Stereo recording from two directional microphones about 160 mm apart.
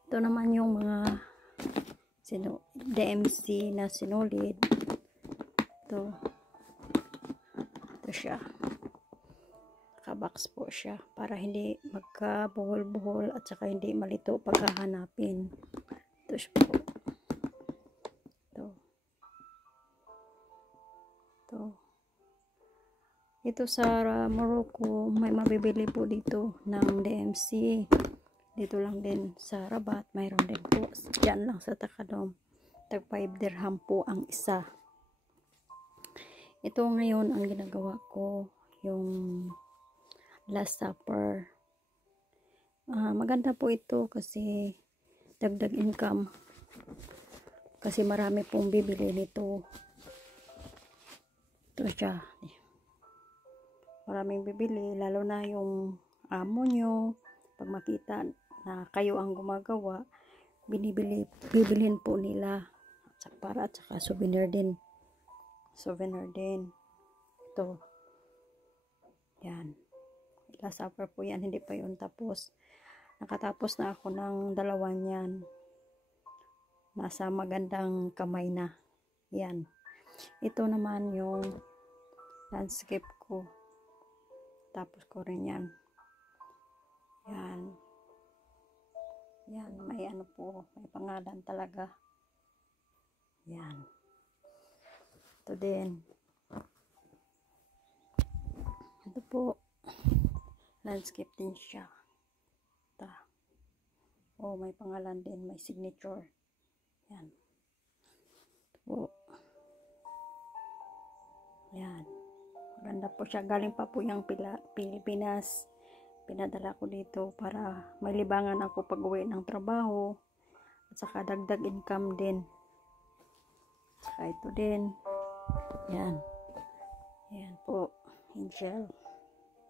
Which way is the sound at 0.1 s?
Centre (ahead or behind).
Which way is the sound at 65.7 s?
5° left (ahead or behind).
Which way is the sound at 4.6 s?
25° left (ahead or behind).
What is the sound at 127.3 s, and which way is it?
Speech, 10° left (ahead or behind).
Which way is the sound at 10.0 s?
Centre (ahead or behind).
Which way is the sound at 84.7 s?
Centre (ahead or behind).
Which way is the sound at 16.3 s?
Centre (ahead or behind).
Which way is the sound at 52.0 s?
15° right (ahead or behind).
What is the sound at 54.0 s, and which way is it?
Speech, centre (ahead or behind).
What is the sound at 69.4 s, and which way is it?
Speech, 10° left (ahead or behind).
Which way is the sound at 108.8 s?
10° right (ahead or behind).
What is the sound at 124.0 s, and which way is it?
Doorbell, 20° left (ahead or behind).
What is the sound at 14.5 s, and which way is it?
Speech, 20° left (ahead or behind).